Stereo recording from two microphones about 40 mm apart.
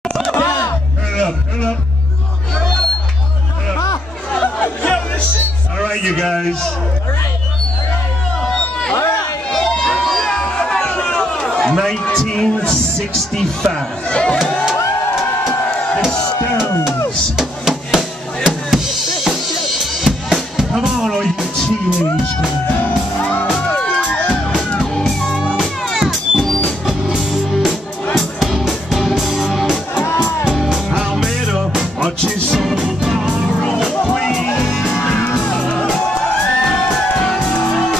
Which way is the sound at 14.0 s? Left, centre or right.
Left.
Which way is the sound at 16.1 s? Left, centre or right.
Centre.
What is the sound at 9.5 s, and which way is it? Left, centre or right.
Crowd, centre.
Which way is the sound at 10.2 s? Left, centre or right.
Left.